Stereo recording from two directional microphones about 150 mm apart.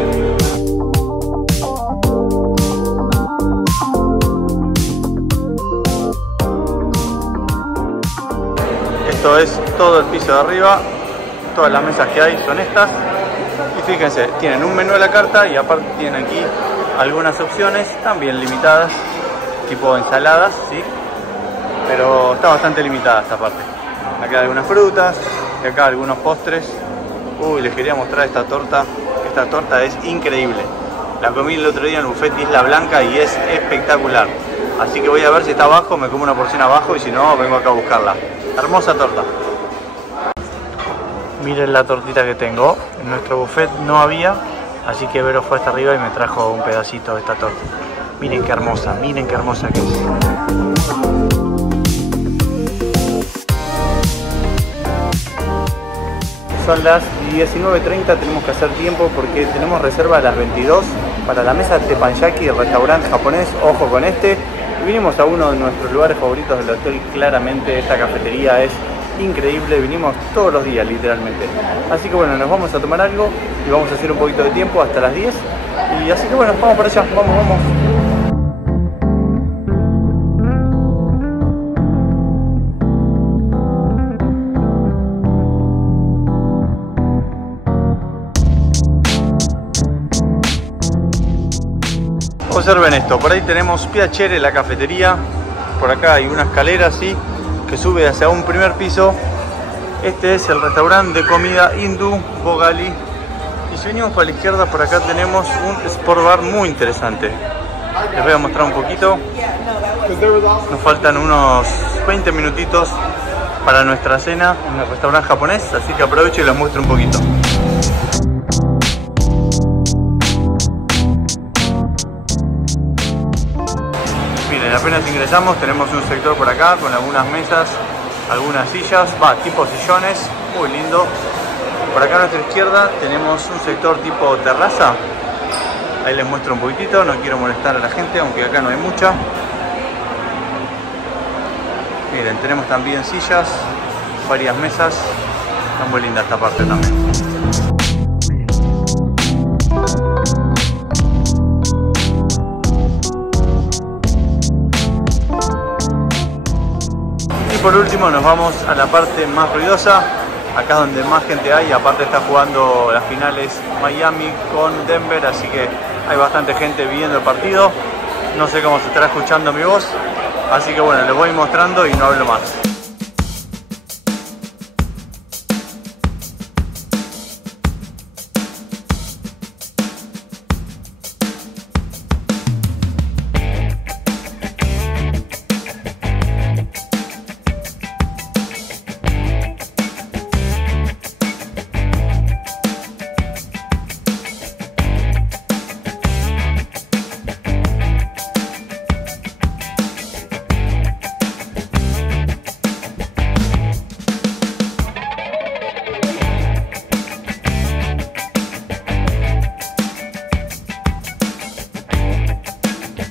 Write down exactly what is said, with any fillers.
Esto es todo el piso de arriba, todas las mesas que hay son estas. Y fíjense, tienen un menú de la carta y aparte tienen aquí algunas opciones también limitadas, tipo ensaladas, ¿sí? Pero está bastante limitada esta parte. Acá hay algunas frutas y acá algunos postres. Uy, les quería mostrar esta torta. Esta torta es increíble. La comí el otro día en el buffet Isla Blanca y es espectacular. Así que voy a ver si está abajo, me como una porción abajo y si no, vengo acá a buscarla. Hermosa torta. Miren la tortita que tengo. En nuestro buffet no había, así que Vero fue hasta arriba y me trajo un pedacito de esta torta. Miren qué hermosa, miren qué hermosa que es. Son las diecinueve treinta, tenemos que hacer tiempo porque tenemos reserva a las veintidós para la mesa Teppanyaki, el restaurante japonés. Ojo con este. Vinimos a uno de nuestros lugares favoritos del hotel. Claramente esta cafetería es increíble, vinimos todos los días literalmente. Así que bueno, nos vamos a tomar algo y vamos a hacer un poquito de tiempo hasta las diez. Y así que bueno, vamos para allá, vamos, vamos. Observen esto, por ahí tenemos Piacere, la cafetería. Por acá hay una escalera así que sube hacia un primer piso. Este es el restaurante de comida hindú Bogali. Y si venimos para la izquierda, por acá tenemos un sport bar muy interesante. Les voy a mostrar un poquito. Nos faltan unos veinte minutitos para nuestra cena en el restaurante japonés, así que aprovecho y les muestro un poquito. Apenas ingresamos tenemos un sector por acá con algunas mesas, algunas sillas, va, tipo sillones, muy lindo. Por acá a nuestra izquierda tenemos un sector tipo terraza. Ahí les muestro un poquitito, no quiero molestar a la gente, aunque acá no hay mucha. Miren, tenemos también sillas, varias mesas. Está muy linda esta parte también. Por último nos vamos a la parte más ruidosa, acá es donde más gente hay, aparte está jugando las finales Miami con Denver, así que hay bastante gente viendo el partido. No sé cómo se estará escuchando mi voz, así que bueno, les voy mostrando y no hablo más.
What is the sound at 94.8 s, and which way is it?
Speech, 10° left (ahead or behind).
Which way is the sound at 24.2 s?
10° left (ahead or behind).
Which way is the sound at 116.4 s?
Centre (ahead or behind).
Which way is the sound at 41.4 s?
10° left (ahead or behind).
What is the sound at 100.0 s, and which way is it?
Speech, 10° left (ahead or behind).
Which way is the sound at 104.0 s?
25° left (ahead or behind).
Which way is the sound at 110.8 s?
10° left (ahead or behind).